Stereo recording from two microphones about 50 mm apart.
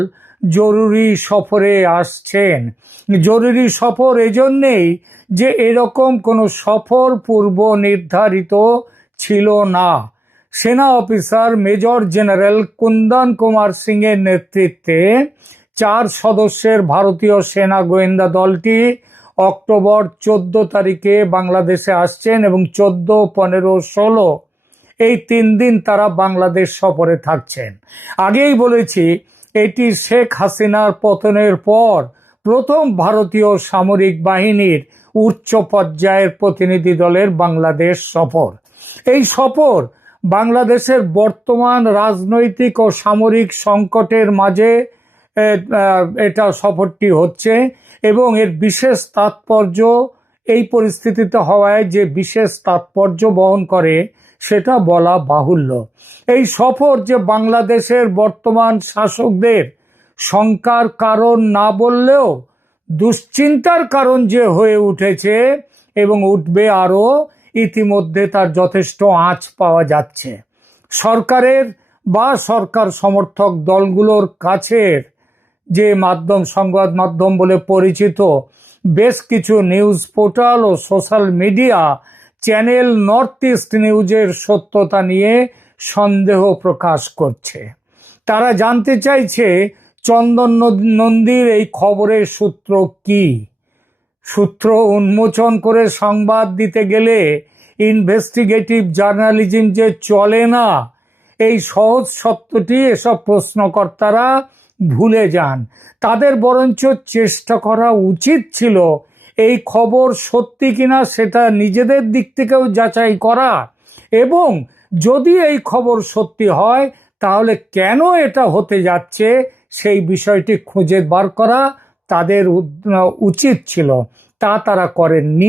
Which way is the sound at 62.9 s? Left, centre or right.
Right.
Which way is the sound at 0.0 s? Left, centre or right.
Right.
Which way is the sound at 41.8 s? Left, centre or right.
Right.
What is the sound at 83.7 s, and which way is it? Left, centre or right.
Speech, right.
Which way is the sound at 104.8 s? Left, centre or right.
Right.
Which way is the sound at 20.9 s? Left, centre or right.
Right.